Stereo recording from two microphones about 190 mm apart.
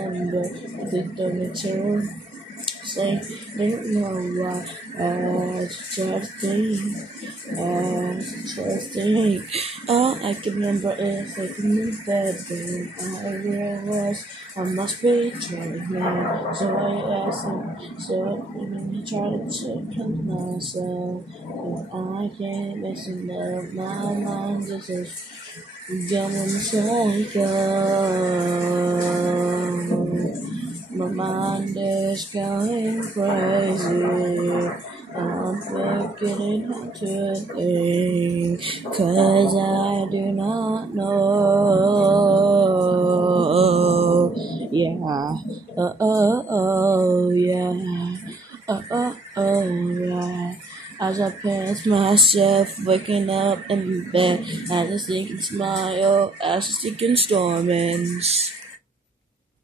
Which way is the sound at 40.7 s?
20° right (ahead or behind).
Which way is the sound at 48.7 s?
20° right (ahead or behind).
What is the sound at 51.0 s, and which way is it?
Speech, 20° right (ahead or behind).